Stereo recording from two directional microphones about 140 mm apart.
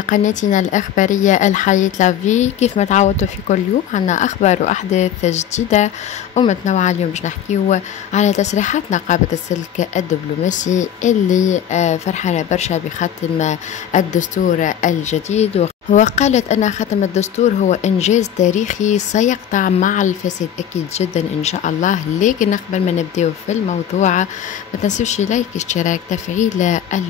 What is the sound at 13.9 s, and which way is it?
Speech, 60° left (ahead or behind).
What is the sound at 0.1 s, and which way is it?
A woman's voice, 60° left (ahead or behind).